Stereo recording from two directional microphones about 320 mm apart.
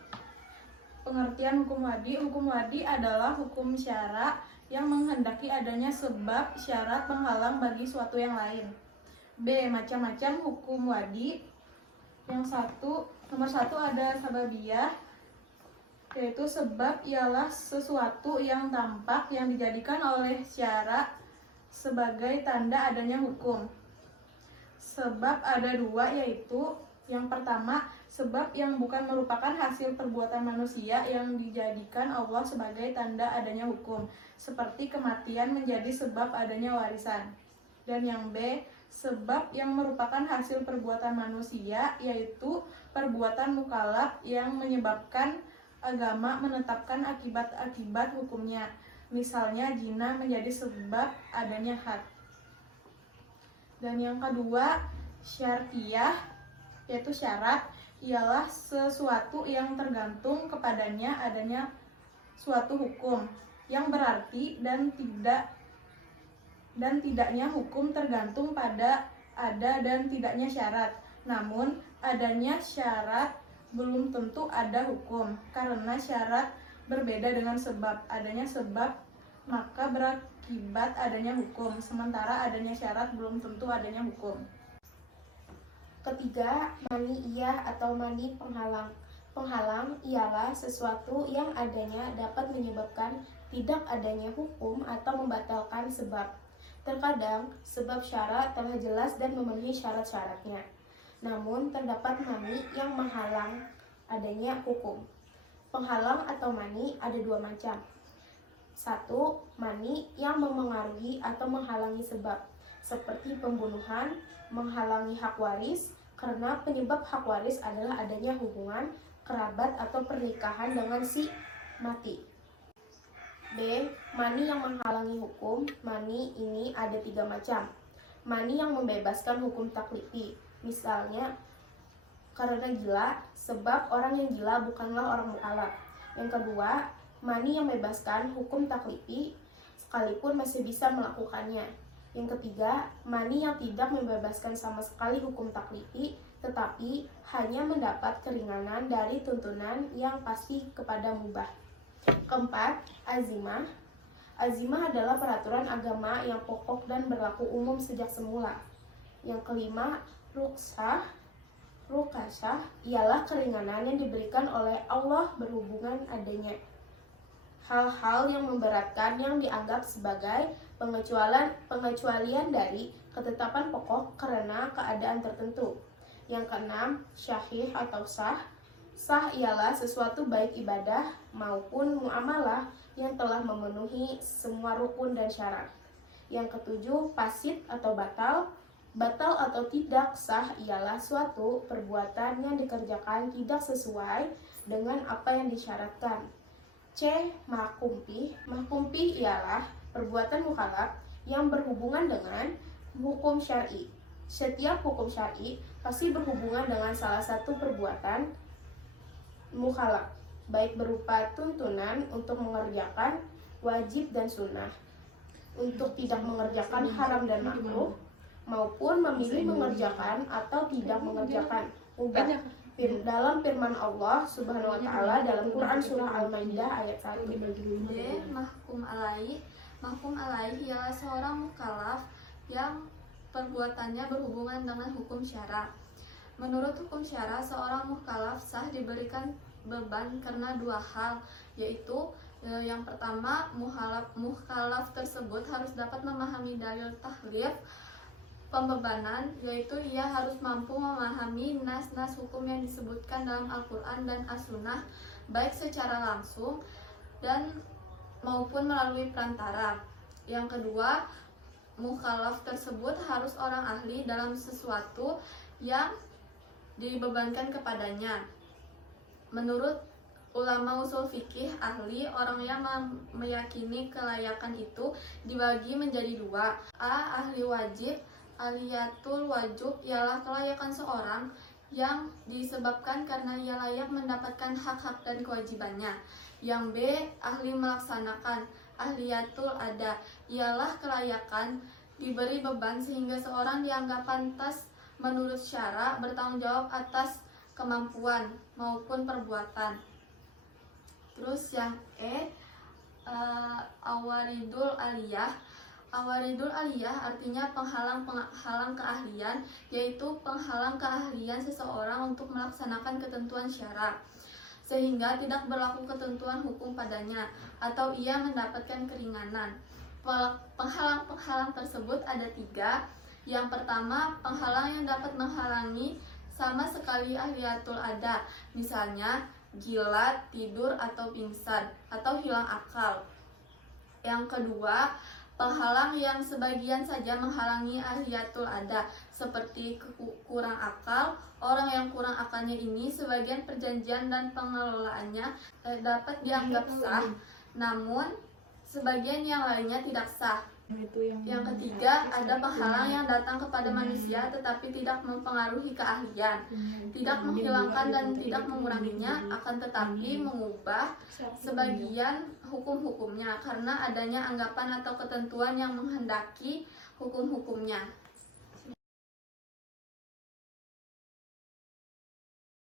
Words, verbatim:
Pengertian hukum wadi. Hukum wadi adalah hukum syara yang menghendaki adanya sebab syarat penghalang bagi suatu yang lain. B. Macam-macam hukum wadi. Yang satu, nomor satu ada sababiyah, yaitu sebab ialah sesuatu yang tampak yang dijadikan oleh syara sebagai tanda adanya hukum. Sebab ada dua, yaitu yang pertama, sebab yang bukan merupakan hasil perbuatan manusia yang dijadikan Allah sebagai tanda adanya hukum, seperti kematian menjadi sebab adanya warisan. Dan yang B, sebab yang merupakan hasil perbuatan manusia, yaitu perbuatan mukallaf yang menyebabkan agama menetapkan akibat-akibat hukumnya. Misalnya zina menjadi sebab adanya had. Dan yang kedua, syartiyah, yaitu syarat, ialah sesuatu yang tergantung kepadanya adanya suatu hukum, yang berarti dan tidak dan tidaknya hukum tergantung pada ada dan tidaknya syarat. Namun, adanya syarat belum tentu ada hukum, karena syarat berbeda dengan sebab. Adanya sebab maka berakibat adanya hukum, sementara adanya syarat belum tentu adanya hukum. Ketiga, mani'iyah atau mani penghalang. Penghalang ialah sesuatu yang adanya dapat menyebabkan tidak adanya hukum atau membatalkan sebab. Terkadang, sebab syarat telah jelas dan memenuhi syarat-syaratnya. Namun, terdapat mani yang menghalang adanya hukum. Penghalang atau mani ada dua macam. Satu, mani yang memengaruhi atau menghalangi sebab, seperti pembunuhan, menghalangi hak waris, karena penyebab hak waris adalah adanya hubungan kerabat atau pernikahan dengan si mati. B. Mani yang menghalangi hukum. Mani ini ada tiga macam. Mani yang membebaskan hukum taklifi, misalnya karena gila, sebab orang yang gila bukanlah orang mukallaf. Yang kedua, mani yang membebaskan hukum taklifi sekalipun masih bisa melakukannya. Yang ketiga, mani yang tidak membebaskan sama sekali hukum taklifi, tetapi hanya mendapat keringanan dari tuntunan yang pasti kepada mubah. Keempat, azimah. Azimah adalah peraturan agama yang pokok dan berlaku umum sejak semula. Yang kelima, ruksah. Ruksah ialah keringanan yang diberikan oleh Allah berhubungan adanya hal-hal yang memberatkan yang dianggap sebagai pengecualian pengecualian dari ketetapan pokok karena keadaan tertentu. Yang keenam, syahih atau sah. Sah ialah sesuatu baik ibadah maupun muamalah yang telah memenuhi semua rukun dan syarat. Yang ketujuh, fasid atau batal. Batal atau tidak sah ialah suatu perbuatan yang dikerjakan tidak sesuai dengan apa yang disyaratkan. C. Mahkumpi. Mahkumpi ialah perbuatan mukhalaf yang berhubungan dengan hukum syar'i. Setiap hukum syar'i pasti berhubungan dengan salah satu perbuatan mukhalaf, baik berupa tuntunan untuk mengerjakan wajib dan sunnah, untuk tidak mengerjakan haram dan makruh, maupun memilih mengerjakan atau tidak mengerjakan mubah. Dalam firman Allah Subhanahu wa taala dalam Quran surah Al-Maidah ayat satu. D. Mahkum alaih. Mahkum alaih ialah seorang mukallaf yang perbuatannya berhubungan dengan hukum syara. Menurut hukum syara, seorang mukallaf sah diberikan beban karena dua hal, yaitu yang pertama, mukallaf mukallaf tersebut harus dapat memahami dalil tahlif pembebanan, yaitu ia harus mampu memahami nas-nas hukum yang disebutkan dalam Al-Quran dan As-Sunnah, baik secara langsung dan maupun melalui perantara. Yang kedua, mukallaf tersebut harus orang ahli dalam sesuatu yang dibebankan kepadanya. Menurut ulama usul fikih ahli, orang yang meyakini kelayakan itu dibagi menjadi dua. A. Ahli wajib. Aliyatul wajub ialah kelayakan seorang yang disebabkan karena ia layak mendapatkan hak-hak dan kewajibannya. Yang B. Ahli melaksanakan. Ahliyatul ada ialah kelayakan diberi beban sehingga seorang dianggap pantas menurut syara bertanggung jawab atas kemampuan maupun perbuatan. Terus yang E. Uh, awaridul aliyah. Awaridul aliyah artinya penghalang-penghalang keahlian, yaitu penghalang keahlian seseorang untuk melaksanakan ketentuan syara, sehingga tidak berlaku ketentuan hukum padanya, atau ia mendapatkan keringanan. Penghalang-penghalang tersebut ada tiga. Yang pertama, penghalang yang dapat menghalangi sama sekali ahliyatul ada, misalnya jilat, tidur, atau pingsan, atau hilang akal. Yang kedua, penghalang yang sebagian saja menghalangi ahliyatul ada, seperti kurang akal. Orang yang kurang akalnya ini sebagian perjanjian dan pengelolaannya eh, dapat dianggap sah, namun sebagian yang lainnya tidak sah. Yang ketiga, ada penghalang yang datang kepada manusia tetapi tidak mempengaruhi keahlian, tidak menghilangkan dan tidak menguranginya, akan tetapi mengubah sebagian hukum-hukumnya karena adanya anggapan atau ketentuan yang menghendaki hukum-hukumnya.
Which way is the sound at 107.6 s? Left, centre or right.
Centre.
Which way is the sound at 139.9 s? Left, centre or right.
Centre.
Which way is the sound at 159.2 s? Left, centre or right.
Centre.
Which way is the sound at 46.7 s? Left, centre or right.
Centre.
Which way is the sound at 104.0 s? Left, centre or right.
Centre.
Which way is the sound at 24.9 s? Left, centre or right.
Centre.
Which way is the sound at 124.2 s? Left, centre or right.
Centre.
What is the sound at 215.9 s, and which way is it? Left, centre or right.
A woman's voice, centre.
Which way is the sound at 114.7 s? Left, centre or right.
Centre.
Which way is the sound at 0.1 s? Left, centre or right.
Centre.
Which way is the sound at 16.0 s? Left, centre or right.
Centre.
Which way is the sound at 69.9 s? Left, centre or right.
Centre.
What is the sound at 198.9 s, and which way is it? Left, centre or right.
A woman's voice, centre.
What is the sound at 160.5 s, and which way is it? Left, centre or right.
A woman's voice, centre.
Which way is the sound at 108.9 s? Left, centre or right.
Centre.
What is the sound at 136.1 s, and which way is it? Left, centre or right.
A woman's voice, centre.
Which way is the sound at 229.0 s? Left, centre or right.
Centre.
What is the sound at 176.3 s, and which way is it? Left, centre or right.
A woman's voice, centre.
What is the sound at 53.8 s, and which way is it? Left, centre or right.
A woman's voice, centre.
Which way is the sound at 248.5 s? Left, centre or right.
Centre.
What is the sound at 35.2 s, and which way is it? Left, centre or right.
A woman's voice, centre.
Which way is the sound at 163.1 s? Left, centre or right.
Centre.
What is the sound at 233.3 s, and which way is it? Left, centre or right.
A woman's voice, centre.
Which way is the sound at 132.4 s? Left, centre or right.
Centre.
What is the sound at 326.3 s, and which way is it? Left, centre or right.
A woman's voice, centre.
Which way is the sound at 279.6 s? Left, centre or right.
Centre.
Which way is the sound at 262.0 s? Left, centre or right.
Centre.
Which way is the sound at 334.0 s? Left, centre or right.
Centre.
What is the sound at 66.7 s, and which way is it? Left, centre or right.
A woman's voice, centre.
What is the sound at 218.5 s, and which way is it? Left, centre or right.
A woman's voice, centre.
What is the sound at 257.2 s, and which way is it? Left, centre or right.
A woman's voice, centre.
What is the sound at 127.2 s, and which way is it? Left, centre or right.
A woman's voice, centre.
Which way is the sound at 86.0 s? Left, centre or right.
Centre.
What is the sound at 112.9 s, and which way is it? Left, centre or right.
A woman's voice, centre.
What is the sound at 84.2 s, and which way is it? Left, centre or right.
A woman's voice, centre.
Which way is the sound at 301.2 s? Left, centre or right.
Centre.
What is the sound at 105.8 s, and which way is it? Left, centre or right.
A woman's voice, centre.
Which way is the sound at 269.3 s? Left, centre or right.
Centre.